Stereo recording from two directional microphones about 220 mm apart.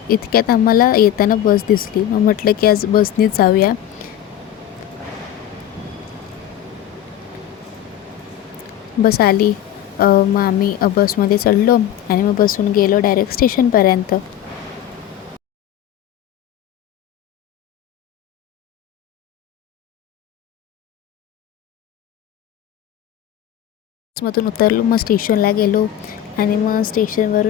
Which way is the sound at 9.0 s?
45° left (ahead or behind).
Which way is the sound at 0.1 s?
45° left (ahead or behind).